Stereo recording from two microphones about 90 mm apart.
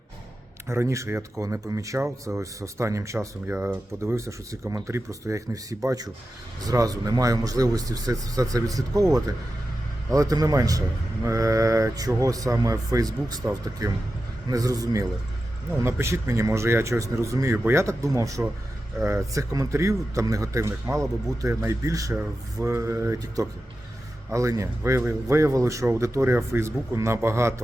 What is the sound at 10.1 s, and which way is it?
Speech, 40° right (ahead or behind).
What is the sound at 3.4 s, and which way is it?
Speech, 20° right (ahead or behind).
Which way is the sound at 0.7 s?
30° right (ahead or behind).